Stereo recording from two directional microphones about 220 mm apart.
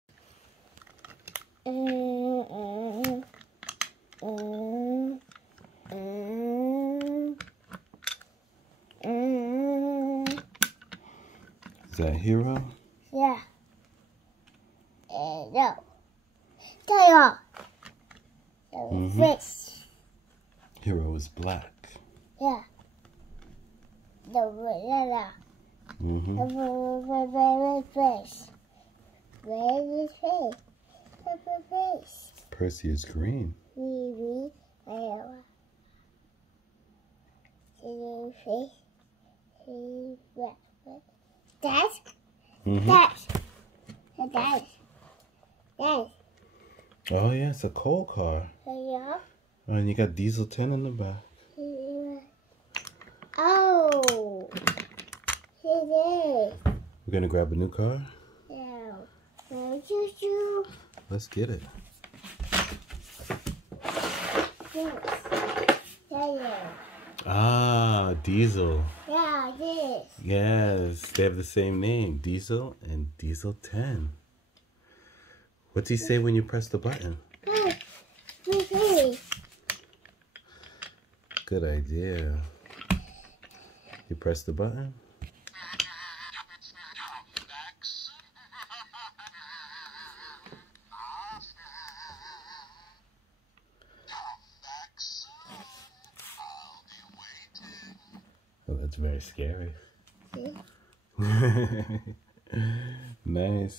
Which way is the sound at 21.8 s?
30° left (ahead or behind).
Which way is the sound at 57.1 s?
40° left (ahead or behind).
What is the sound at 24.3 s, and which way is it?
A child's voice, 20° left (ahead or behind).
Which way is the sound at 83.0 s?
65° left (ahead or behind).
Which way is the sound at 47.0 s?
40° left (ahead or behind).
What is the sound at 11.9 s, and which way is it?
Speech, 30° left (ahead or behind).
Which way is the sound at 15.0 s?
15° left (ahead or behind).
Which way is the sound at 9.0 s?
35° left (ahead or behind).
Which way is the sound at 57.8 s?
25° left (ahead or behind).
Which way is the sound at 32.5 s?
55° left (ahead or behind).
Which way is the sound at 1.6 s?
20° left (ahead or behind).